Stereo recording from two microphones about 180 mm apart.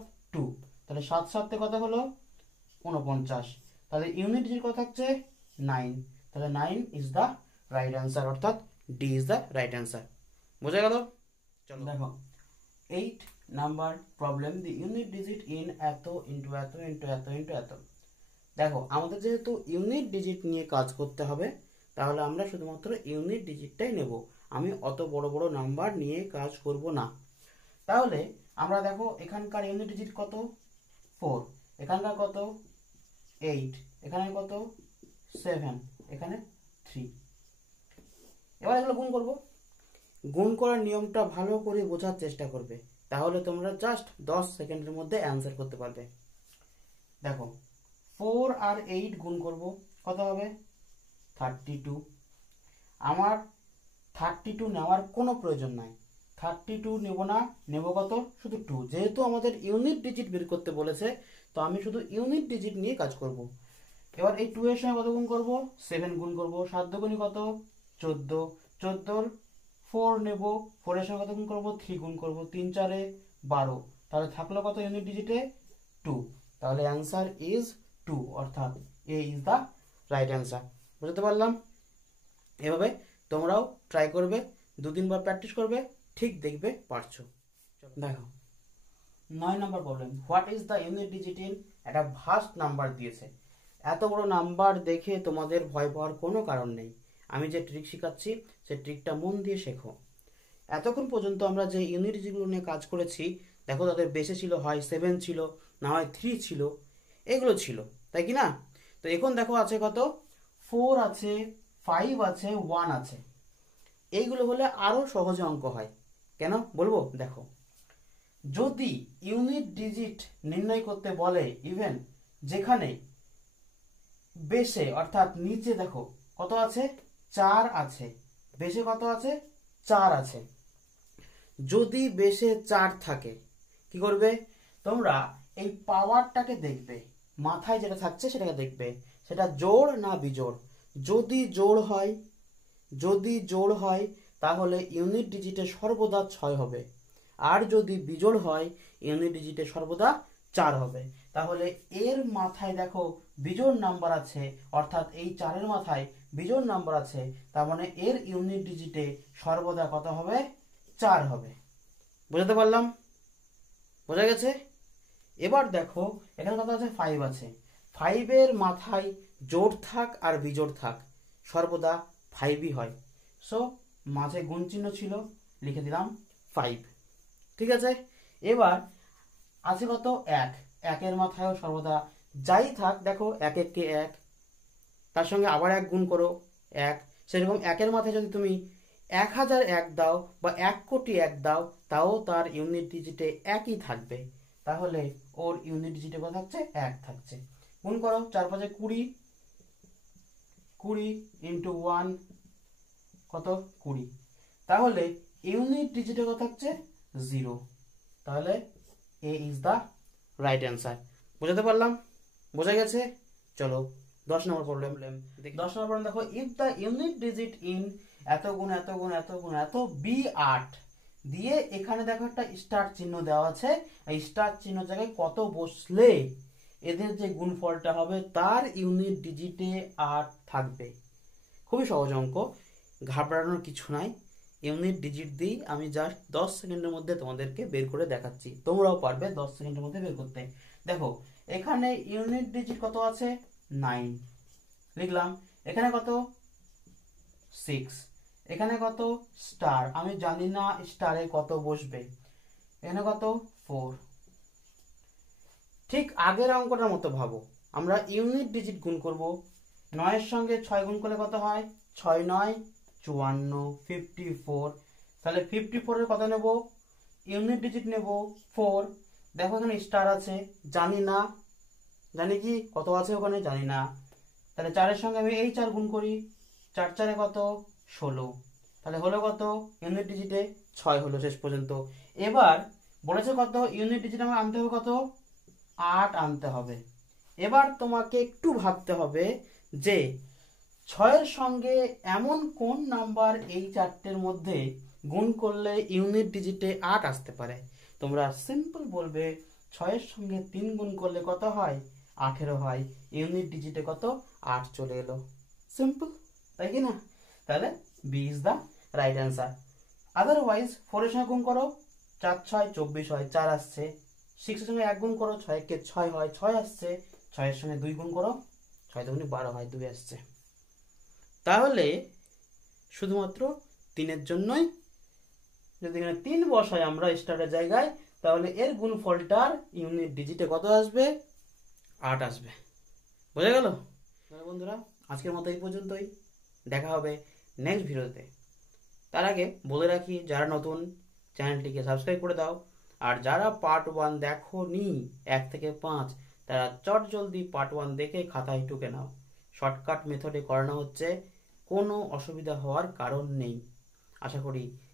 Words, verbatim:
Two, তাহলে সাত সাতে কত হলো উনপঞ্চাশ, তাহলে ইউনিট ডিজিট কত থাকছে নাইন, তাহলে nine is the right answer, অর্থাৎ D is the right answer. বোঝা গেল? চলো দেখো eight number problem, the unit digit in এত ইন্টু এত ইন্টু এত ইন্টু এত। দেখো আমাদের যেহেতু ইউনিট ডিজিট নিয়ে কাজ করতে হবে, তাহলে আমরা শুধুমাত্র ইউনিট ডিজিটটাই নেব, আমি অত বড় বড় নাম্বার নিয়ে কাজ করব না। তাহলে আমরা দেখো এখানকার ইউনিট ডিজিট কত ফোর, এখানকার কত এইট, এখানে কত সেভেন, এখানে থ্রি। এবার এগুলো গুণ করব। গুণ করার নিয়মটা ভালো করে বোঝার চেষ্টা করবে, তাহলে তোমরা জাস্ট দশ সেকেন্ডের মধ্যে অ্যান্সার করতে পারবে। দেখো ফোর আর এইট গুণ করব, কত হবে থার্টি টু। আমার থার্টি টু নেওয়ার কোনো প্রয়োজন নাই, থার্টি টু নেব না, নেব কত শুধু টু। যেহেতু আমাদের ইউনিট ডিজিট বের করতে বলেছে, তো আমি শুধু ইউনিট ডিজিট নিয়ে কাজ করব। এবার এই টু এর সঙ্গে কত গুণ করব, সেভেন গুণ করব, সাত দুগুণী কত চোদ্দ, চোদ্দোর ফোর নেব, ফোরের সঙ্গে কত গুণ করব থ্রি গুণ করব, তিন চারে বারো, তাহলে থাকলো কত ইউনিট ডিজিটে টু, তাহলে অ্যান্সার ইজ টু, অর্থাৎ এ ইজ দ্য রাইট অ্যান্সার। বুঝতে পারলাম? এভাবে তোমরাও ট্রাই করবে, দু তিনবার প্র্যাকটিস করবে, ঠিক দেখবে পারছো। দেখো নয় number problem, what is the unit digit in, একটা ভাস্ট নাম্বার দিয়েছে। এত বড় নাম্বার দেখে তোমাদের ভয় পাওয়ার কোনো কারণ নেই, আমি যে ট্রিক শেখাচ্ছি সেই ট্রিকটা মন দিয়ে শেখো। এতক্ষণ পর্যন্ত আমরা যে ইউনিট ডিজিটগুলো নিয়ে কাজ করেছি, দেখো তাদের বেশি ছিল, হয় সেভেন ছিল, না হয় থ্রি ছিল, এগুলো ছিল, তাই কি না? তো এখন দেখো আছে কত ফোর আছে, ফাইভ আছে, ওয়ান আছে। এইগুলো হলে আরও সহজে অঙ্ক হয়। কেন বলবো? দেখো যদি ইউনিট ডিজিট নির্ণয় করতে বলে, ইভেন যেখানে বেশে অর্থাৎ নিচে দেখো কত আছে চার আছে, বেশে কত আছে চার আছে, যদি বেশে চার থাকে কি করবে তোমরা? এই পাওয়ারটাকে দেখবে, মাথায় যেটা থাকছে সেটাকে দেখবে, সেটা জোড় না বিজোড়। যদি জোড় হয়, যদি জোড় হয় তাহলে ইউনিট ডিজিটে সর্বদা ছয় হবে, আর যদি বিজোড় হয় ইউনিট ডিজিটে সর্বদা চার হবে। তাহলে এর মাথায় দেখো বিজোড় নাম্বার আছে, অর্থাৎ এই চারের মাথায় বিজোড় নাম্বার আছে, তার মানে এর ইউনিট ডিজিটে সর্বদা কত হবে? চার হবে। বুঝতে পারলাম? বোঝা গেছে? এবার দেখো এখানে কত আছে? ফাইভ আছে। ফাইভের মাথায় জোড় থাক আর বিজোড় থাক, সর্বদা ফাইভই হয়। সো মাঝে গুণ চিহ্ন ছিল, লিখে দিলাম ফাইভ। ঠিক আছে? এবার আছে কত? এক। একের মাথায়ও সর্বদা যাই থাক, দেখো এক এককে এক, তার সঙ্গে আবার এক গুণ করো এক, সেরকম একের মাথায় যদি তুমি এক হাজার এক দাও বা এক কোটি এক দাও তাও তার ইউনিট ডিজিটে একই থাকবে, তাহলে ওর ইউনিট ডিজিটে কত থাকছে? এক থাকছে। গুণ করো, চার পাঁচে কুড়ি, কুড়ি ইন্টু ওয়ান কত? কুড়ি। তাহলে ইউনিট ডিজিটে কত থাকছে? জিরো। তাহলে এ ইজ দ্য রাইট অ্যান্সার। বুঝাতে পারলাম? বোঝা গেছে? চলো দশ নম্বর প্রবলেম। দশ নম্বর প্রবলেম দেখো, if the unit digit in এত গুণ এত গুণ এত গুণ এত বি আট দিয়ে এখানে দেখো একটা স্টার চিহ্ন দেওয়া আছে, এই স্টার চিহ্ন জায়গায় কত বসলে এদের যে গুণফলটা হবে তার ইউনিট ডিজিটে আট থাকবে। খুবই সহজ অঙ্ক, ঘাবড়ানোর কিছু নাই। ইউনিট ডিজিট দিই আমি জাস্ট দশ সেকেন্ডের মধ্যে তোমাদেরকে বের করে দেখাচ্ছি, তোমরাও পারবে দশ সেকেন্ডের মধ্যে বের করতে। দেখো এখানে ইউনিট ডিজিট কত আছে? নাইন লিখলাম, এখানে কত? সিক্স, এখানে কত? স্টার, আমি জানি না স্টারে কত বসবে, এখানে কত? ফোর। ঠিক আগের অঙ্কটার মতো ভাবো, আমরা ইউনিট ডিজিট গুণ করব। নয়ের সঙ্গে ছয় গুণ করলে কত হয়? ছয় নয় চুয়ান্ন, ফিফটি ফোর। তাহলে ফিফটি ফোরের কত নেব? ইউনিট ডিজিট নেব ফোর। দেখো এখানে স্টার আছে, জানি না, জানি কি কত আছে ওখানে? জানি না। তাহলে চারের সঙ্গে আমি এই চার গুণ করি, চার চারে কত? ষোলো। তাহলে হলো কত? ইউনিট ডিজিটে ছয় হলো শেষ পর্যন্ত। এবার বলেছে কত? ইউনিট ডিজিট আমার আনতে হবে কত? আট আনতে হবে। এবার তোমাকে একটু ভাবতে হবে যে ছয়ের সঙ্গে এমন কোন নাম্বার এই চারটের মধ্যে গুণ করলে ইউনিট ডিজিটে আট আসতে পারে। তোমরা সিম্পল বলবে ছয়ের সঙ্গে তিন গুণ করলে কত হয়? আঠেরো হয়, ইউনিট ডিজিটে কত? আট চলে এলো। সিম্পল, তাই কি না? তাহলে B is the right answer. Otherwise ফোরের সঙ্গে গুণ করো, চার ছয় চব্বিশ হয়, চার আসছে। সিক্সের সঙ্গে এক গুণ করো, ছয় কে ছয় হয়, ছয় আসছে। ছয়ের সঙ্গে দুই গুণ করো, ছয় দুগুণে বারো হয়, দুই আসছে। তাহলে শুধুমাত্র তিনের জন্যই যদি এখানে তিন বসাই আমরা স্টারের জায়গায়, তাহলে এর গুণফলটার ইউনিট ডিজিটে কত আসবে? আট আসবে। বোঝা গেল? বন্ধুরা আজকের মতো এই পর্যন্তই, দেখা হবে নেক্সট ভিডিওতে। তার আগে বলে রাখি, যারা নতুন চ্যানেলটিকে সাবস্ক্রাইব করে দাও, আর যারা পার্ট ওয়ান দেখো নি এক থেকে পাঁচ, তারা চট জলদি পার্ট ওয়ান দেখে খাতায় টুকে নাও। শর্টকাট মেথডে করানো হচ্ছে, কোনো অসুবিধা হওয়ার কারণ নেই। আশা করি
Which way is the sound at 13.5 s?
15° right (ahead or behind).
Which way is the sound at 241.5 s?
15° right (ahead or behind).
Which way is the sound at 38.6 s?
10° right (ahead or behind).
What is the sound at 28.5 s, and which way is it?
Speech, 10° right (ahead or behind).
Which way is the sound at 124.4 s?
15° right (ahead or behind).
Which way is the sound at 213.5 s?
15° right (ahead or behind).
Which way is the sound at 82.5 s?
5° right (ahead or behind).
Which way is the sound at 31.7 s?
10° right (ahead or behind).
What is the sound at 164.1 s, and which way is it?
Speech, 10° right (ahead or behind).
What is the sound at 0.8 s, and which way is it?
Speech, 5° right (ahead or behind).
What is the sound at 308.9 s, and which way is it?
Speech, 15° right (ahead or behind).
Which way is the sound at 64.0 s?
5° right (ahead or behind).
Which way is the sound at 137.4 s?
15° right (ahead or behind).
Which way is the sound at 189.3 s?
10° right (ahead or behind).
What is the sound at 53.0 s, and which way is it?
Speech, 15° right (ahead or behind).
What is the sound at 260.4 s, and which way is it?
Speech, 10° right (ahead or behind).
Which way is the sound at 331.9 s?
Centre (ahead or behind).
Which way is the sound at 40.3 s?
15° right (ahead or behind).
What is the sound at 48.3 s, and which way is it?
Speech, 15° right (ahead or behind).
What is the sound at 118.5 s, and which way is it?
Speech, 15° right (ahead or behind).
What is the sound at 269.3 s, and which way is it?
Speech, 10° right (ahead or behind).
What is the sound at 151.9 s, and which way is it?
Speech, 10° right (ahead or behind).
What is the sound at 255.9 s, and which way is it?
Speech, 10° right (ahead or behind).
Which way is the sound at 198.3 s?
5° right (ahead or behind).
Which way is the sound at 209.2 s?
5° right (ahead or behind).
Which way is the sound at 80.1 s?
5° right (ahead or behind).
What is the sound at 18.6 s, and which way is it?
Speech, 15° right (ahead or behind).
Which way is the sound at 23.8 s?
10° right (ahead or behind).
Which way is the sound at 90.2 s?
15° right (ahead or behind).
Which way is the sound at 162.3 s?
10° right (ahead or behind).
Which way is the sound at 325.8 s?
10° right (ahead or behind).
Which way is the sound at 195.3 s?
10° right (ahead or behind).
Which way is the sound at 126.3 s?
15° right (ahead or behind).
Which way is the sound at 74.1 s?
5° right (ahead or behind).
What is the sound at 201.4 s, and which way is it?
Speech, 10° right (ahead or behind).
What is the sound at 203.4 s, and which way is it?
Speech, 10° right (ahead or behind).